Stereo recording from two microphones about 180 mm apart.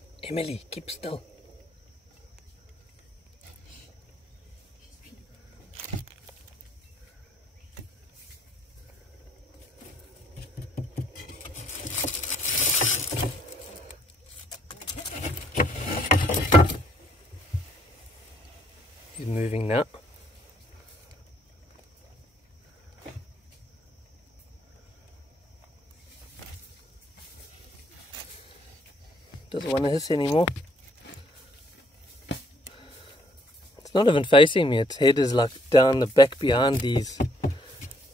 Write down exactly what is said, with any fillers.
Emily, keep still. He's moving now. Doesn't want to hiss anymore. It's not even facing me, its head is like down the back behind these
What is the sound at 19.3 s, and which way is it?
Speech, 35° left (ahead or behind).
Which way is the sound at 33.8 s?
25° left (ahead or behind).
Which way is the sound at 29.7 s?
20° left (ahead or behind).